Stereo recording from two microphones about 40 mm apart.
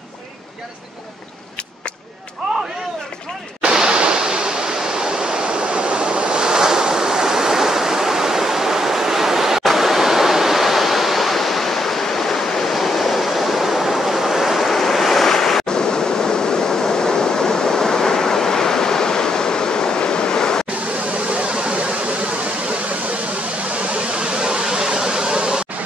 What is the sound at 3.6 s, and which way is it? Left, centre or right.
Waves, centre.